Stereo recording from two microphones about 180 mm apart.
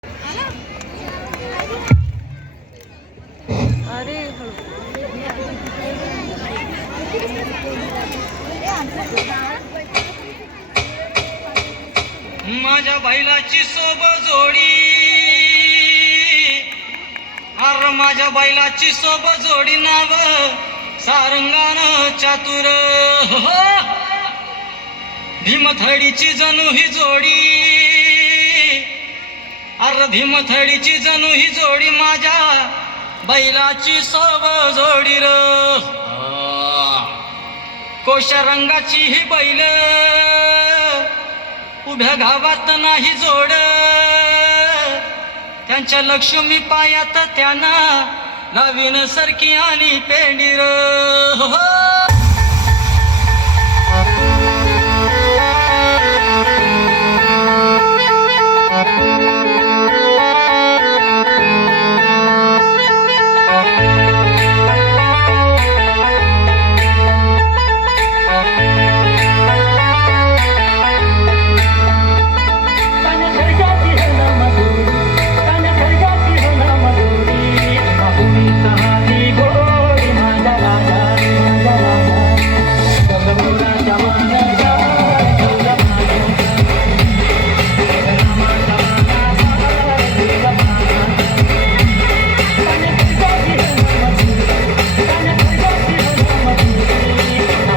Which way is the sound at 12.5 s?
55° right (ahead or behind).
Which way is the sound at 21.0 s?
55° right (ahead or behind).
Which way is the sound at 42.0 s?
25° right (ahead or behind).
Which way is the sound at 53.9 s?
20° right (ahead or behind).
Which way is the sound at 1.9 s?
55° right (ahead or behind).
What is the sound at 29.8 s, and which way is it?
A man's voice, 55° right (ahead or behind).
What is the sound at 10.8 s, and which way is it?
Music, 55° right (ahead or behind).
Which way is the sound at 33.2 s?
30° right (ahead or behind).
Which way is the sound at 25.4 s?
55° right (ahead or behind).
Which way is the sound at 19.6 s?
55° right (ahead or behind).